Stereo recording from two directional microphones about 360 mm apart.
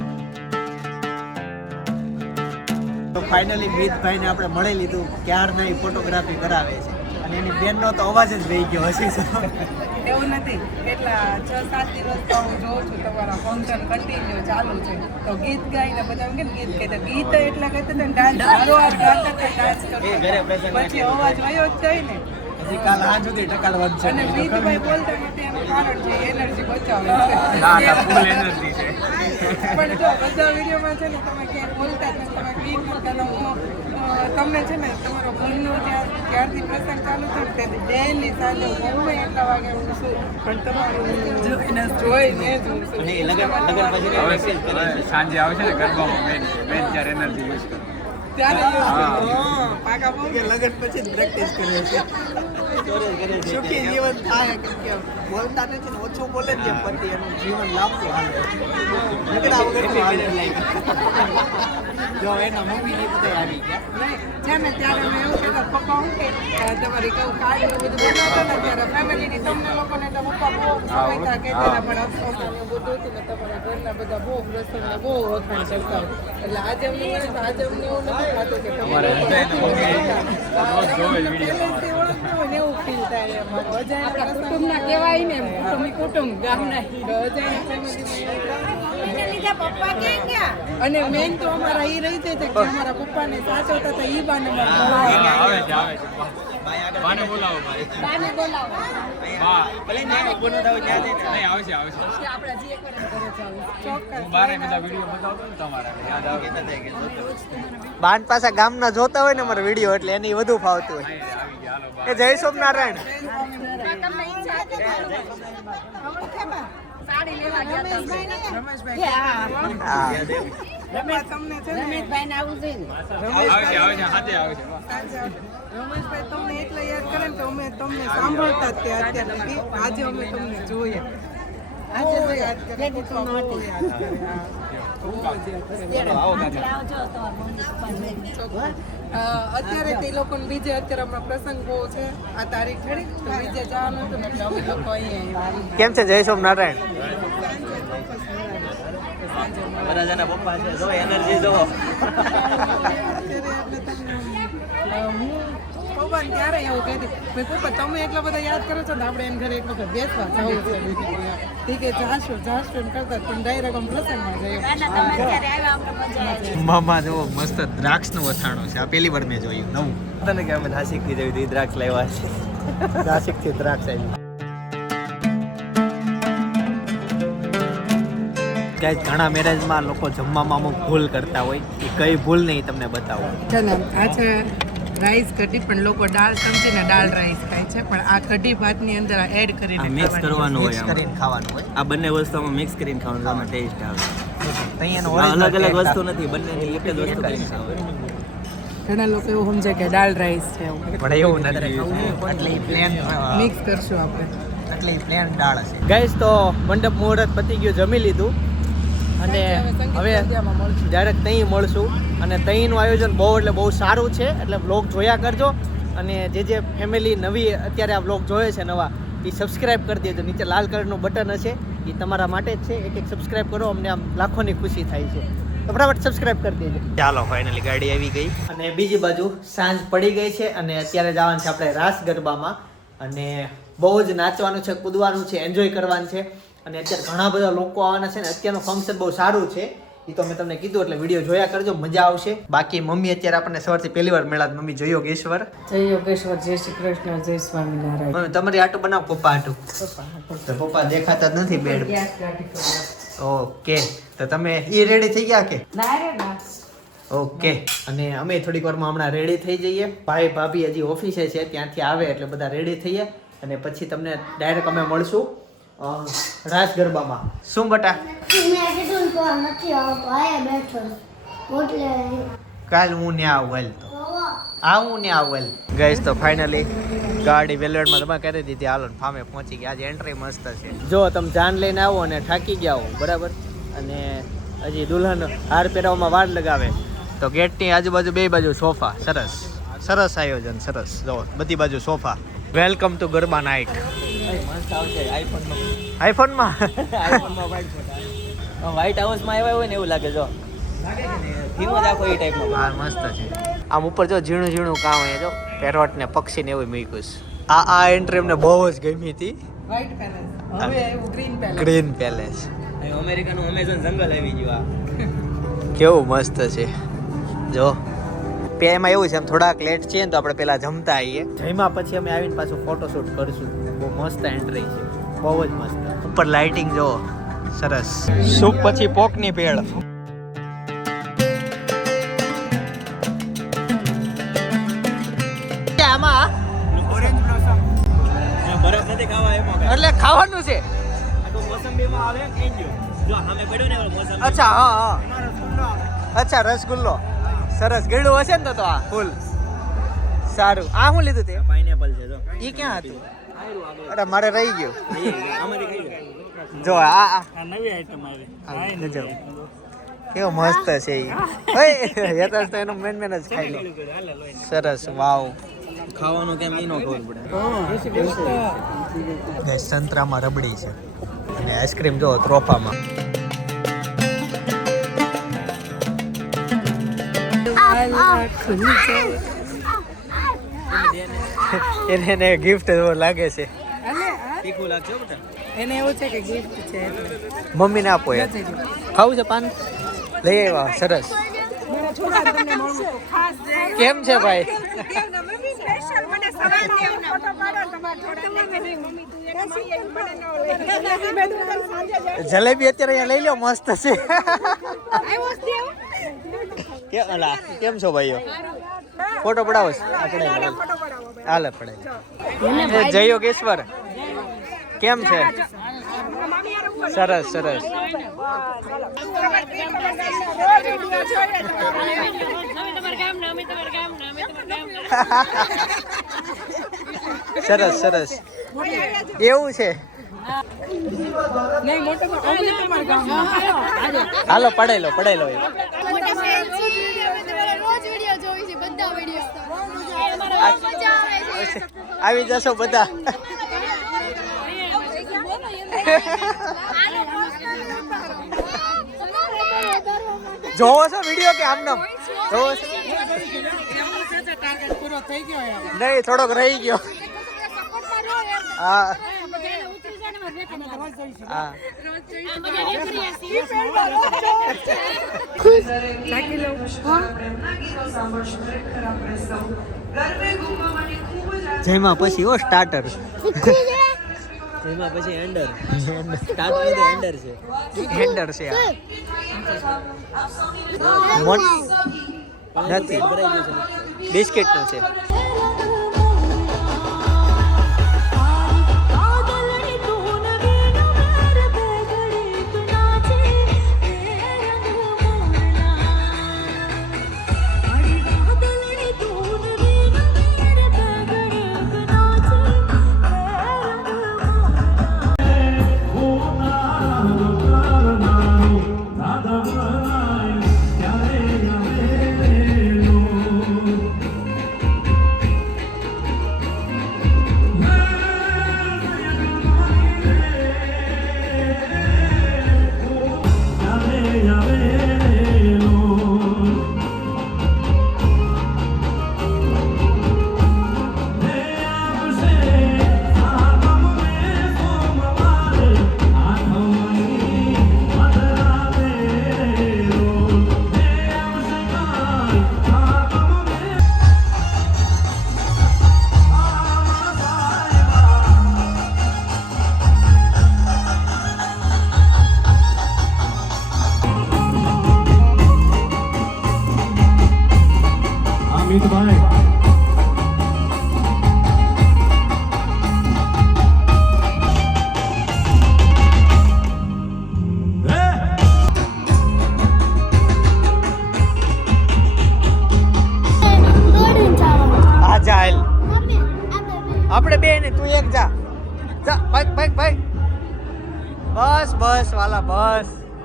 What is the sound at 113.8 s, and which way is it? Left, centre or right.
A man's voice, left.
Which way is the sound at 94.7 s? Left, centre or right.
Left.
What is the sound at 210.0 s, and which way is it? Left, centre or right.
Vehicle, centre.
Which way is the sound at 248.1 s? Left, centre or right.
Centre.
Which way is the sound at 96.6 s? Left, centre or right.
Left.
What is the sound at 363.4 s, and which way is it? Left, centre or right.
A man's voice, left.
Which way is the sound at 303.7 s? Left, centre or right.
Centre.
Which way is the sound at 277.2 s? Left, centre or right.
Centre.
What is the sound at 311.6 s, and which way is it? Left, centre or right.
Speech, centre.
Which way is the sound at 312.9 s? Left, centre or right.
Left.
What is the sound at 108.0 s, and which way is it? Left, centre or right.
Speech, centre.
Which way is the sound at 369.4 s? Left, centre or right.
Centre.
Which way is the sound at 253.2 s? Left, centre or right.
Centre.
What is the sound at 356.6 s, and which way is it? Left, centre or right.
Speech, centre.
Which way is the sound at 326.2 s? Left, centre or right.
Centre.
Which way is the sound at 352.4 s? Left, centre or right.
Centre.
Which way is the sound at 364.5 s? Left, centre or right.
Centre.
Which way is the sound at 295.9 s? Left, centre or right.
Centre.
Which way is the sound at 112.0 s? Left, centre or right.
Centre.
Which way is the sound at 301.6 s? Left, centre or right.
Centre.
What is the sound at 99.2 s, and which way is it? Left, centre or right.
A man's voice, left.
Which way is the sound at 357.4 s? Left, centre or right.
Centre.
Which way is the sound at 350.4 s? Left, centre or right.
Centre.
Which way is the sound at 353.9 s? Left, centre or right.
Centre.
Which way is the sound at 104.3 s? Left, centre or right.
Left.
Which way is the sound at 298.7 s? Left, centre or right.
Centre.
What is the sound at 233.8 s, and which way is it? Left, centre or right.
Speech, centre.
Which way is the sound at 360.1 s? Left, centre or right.
Centre.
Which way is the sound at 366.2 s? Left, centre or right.
Centre.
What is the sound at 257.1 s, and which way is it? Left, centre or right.
Speech, centre.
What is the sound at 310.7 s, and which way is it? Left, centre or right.
Speech, left.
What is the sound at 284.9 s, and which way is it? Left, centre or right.
Speech, centre.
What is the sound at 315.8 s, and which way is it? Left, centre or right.
Speech, centre.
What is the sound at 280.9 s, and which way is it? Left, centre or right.
Speech, centre.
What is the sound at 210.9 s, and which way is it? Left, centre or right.
Speech, centre.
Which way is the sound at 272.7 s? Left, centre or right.
Centre.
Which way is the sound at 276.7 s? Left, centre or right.
Left.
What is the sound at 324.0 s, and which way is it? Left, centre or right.
Speech, centre.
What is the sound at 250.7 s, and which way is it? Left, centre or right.
Speech, centre.